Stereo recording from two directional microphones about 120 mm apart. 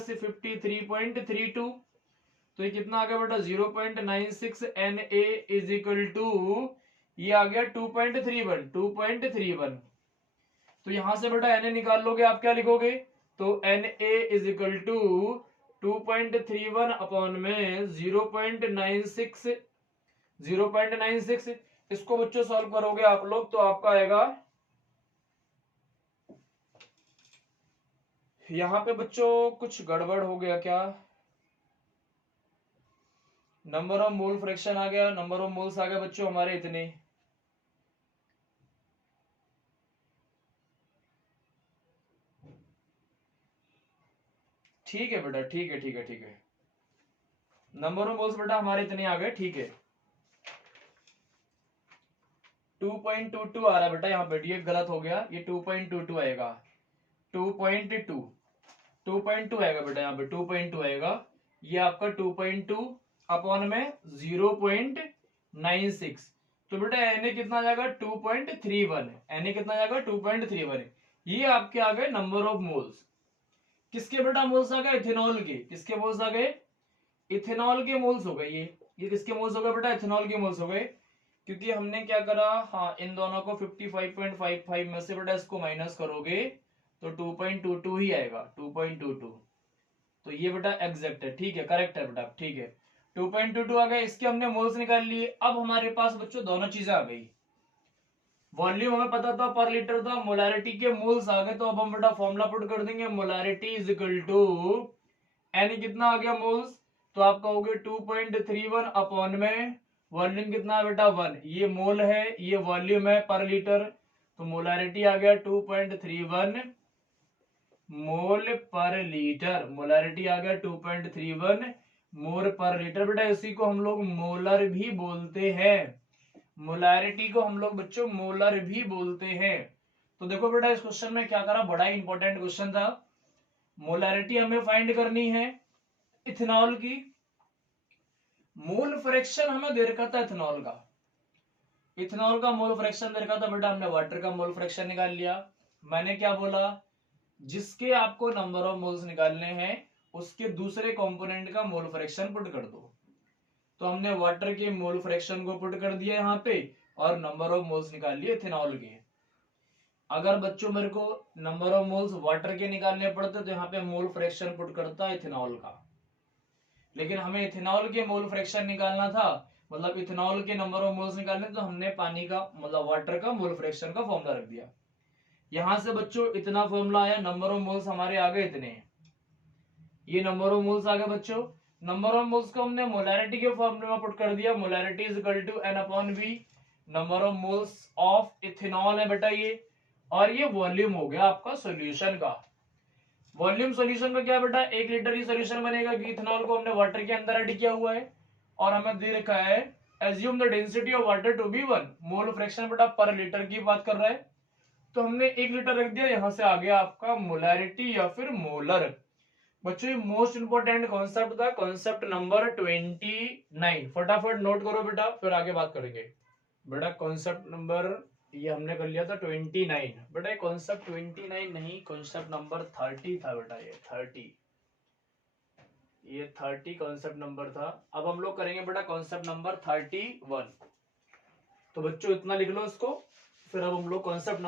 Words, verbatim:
से fifty three point three to, तो ये कितना आ गया बेटा zero point nine six N A is equal to ये आ गया two point three one, two point three one. तो यहां से बेटा एन ए निकाल लोगे, आप क्या लिखोगे, तो N A is equal to two point three one upon में zero point nine six, zero point nine six. इसको बच्चों सॉल्व करोगे आप लोग तो आपका आएगा यहां पे बच्चों कुछ गड़बड़ हो गया क्या, नंबर ऑफ मोल फ्रैक्शन आ गया, नंबर ऑफ मोल्स आ गया बच्चों हमारे इतने। ठीक है बेटा, ठीक है ठीक है ठीक है, नंबर ऑफ मोल्स बेटा हमारे इतने आ गए, ठीक है। टू पॉइंट टू टू आ रहा है बेटा यहाँ पे, ये गलत हो गया, ये टू पॉइंट टू टू आएगा, two point two, two point two आएगा बेटा यहाँ पे, टू पॉइंट टू आएगा, ये आपका टू पॉइंट टू अपॉन में जीरो पॉइंट नाइन सिक्स। तो बेटा एन ए कितना आ जाएगा two point three one, N A कितना आ जाएगा टू पॉइंट थ्री वन। ये आपके आ गए नंबर ऑफ मोल्स। किसके बेटा मोल्स आ गए, इथेनॉल के। किसके मोल्स आ गए, इथेनॉल के मोल्स हो गए। ये ये किसके मोल्स हो गए बेटा, इथेनॉल के मोल्स हो गए, क्योंकि हमने क्या करा, हाँ इन दोनों को fifty five point five five में से बेटा इसको माइनस करोगे तो टू पॉइंट टू टू ही आएगा, टू पॉइंट टू टू। तो ये बेटा एग्जैक्ट है, ठीक है, करेक्ट है बेटा, ठीक है, टू पॉइंट टू टू आ गया। इसके हमने मोल्स निकाल लिए। अब हमारे पास बच्चों दोनों चीजें आ गई, वॉल्यूम हमें पता था पर लीटर था, मोलारिटी के मोल्स आ गए। तो अब हम बेटा फॉर्मूला पुट कर देंगे, molarity is equal to N कितना आ गया मोल्स, तो आप कहोगे two point three one upon में वॉल्यूम कितना है बेटा वन, ये मोल है, ये वॉल्यूम है पर लीटर, तो मोलारिटी आ गया two point three one mole पर लीटर। मोलारिटी आ गया two point three one mole पर लीटर। बेटा इसी को हम लोग मोलर भी बोलते हैं, मोलारिटी को हम लोग बच्चों मोलर भी बोलते हैं। तो देखो बेटा इस क्वेश्चन में क्या करा, बड़ा इंपॉर्टेंट क्वेश्चन था। मोलारिटी हमें फाइंड करनी है इथेनॉल की, मोल फ्रैक्शन हमें दे रखा था इथेनॉल का, इथेनॉल का मोल फ्रैक्शन दे रखा था बेटा, हमने वाटर का मोल फ्रैक्शन निकाल लिया। मैंने क्या बोला, जिसके आपको नंबर ऑफ मोल्स निकालने हैं उसके दूसरे कंपोनेंट का मोल फ्रैक्शन पुट कर दो। तो हमने वाटर के मोल फ्रैक्शन को पुट कर दिया यहाँ पे और नंबर ऑफ मोल्स निकाल लिए इथेनॉल के। अगर बच्चों मेरे को नंबर ऑफ मोल्स वाटर के निकालने पड़ते तो यहाँ पे मोल फ्रैक्शन पुट करता इथेनॉल का, लेकिन हमें इथेनॉल के मोल फ्रैक्शन निकालना था, मतलब इथेनॉल के नंबर ऑफ मोल्स निकालने, तो हमने पानी का मतलब वाटर का मोल फ्रैक्शन का फॉर्मूला रख दिया। यहां से बच्चों इतना फॉर्मूला आया, नंबर ऑफ मोल्स हमारे आ गए इतने, ये नंबर ऑफ मोल्स आ गए बच्चों। नंबर ऑफ मोल्स को हमने मोलैरिटी के फॉर्मूले में पुट कर दिया, molarity is equal to N upon B, number of moles of ethanol है बेटा ये, और ये वॉल्यूम हो गया आपका सॉल्यूशन का। वॉल्यूम सॉल्यूशन का क्या बेटा, एक लीटर की सॉल्यूशन बनेगा क्योंकि इथेनॉल को हमने वाटर के अंदर ऐड किया हुआ है और हमें दे रखा है assume the density of water to be one, mole fraction बेटा पर लीटर की बात कर रहा है, तो हमने एक लीटर रख दिया, यहां से आ गया आपका मोलैरिटी या फिर मोलर। बच्चों ये मोस्ट इंपोर्टेंट कॉन्सेप्ट था, कॉन्सेप्ट नंबर ट्वेंटी नाइन, फटाफट नोट करो बेटा फिर आगे बात करेंगे। बेटा कॉन्सेप्ट नंबर ये हमने कर लिया था ट्वेंटी नाइन, बेटा ये कॉन्सेप्ट ट्वेंटी नाइन नहीं, कॉन्सेप्ट नंबर थर्टी था बेटा, ये थर्टी, ये थर्टी कॉन्सेप्ट नंबर था। अब हम लोग करेंगे बेटा कॉन्सेप्ट नंबर थर्टी वन। तो बच्चों इतना लिख लो इसको, फिर अब हम लोग कॉन्सेप्ट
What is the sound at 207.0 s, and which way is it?
A man's voice, 25° right (ahead or behind).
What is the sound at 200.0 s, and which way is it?
Speech, 20° right (ahead or behind).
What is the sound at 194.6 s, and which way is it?
Speech, 15° right (ahead or behind).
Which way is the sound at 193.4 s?
30° right (ahead or behind).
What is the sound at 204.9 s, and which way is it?
Speech, 25° right (ahead or behind).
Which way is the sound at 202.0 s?
30° right (ahead or behind).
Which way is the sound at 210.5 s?
25° right (ahead or behind).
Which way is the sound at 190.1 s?
Centre (ahead or behind).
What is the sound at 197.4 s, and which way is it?
Speech, 35° right (ahead or behind).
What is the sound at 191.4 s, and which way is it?
A man's voice, 20° right (ahead or behind).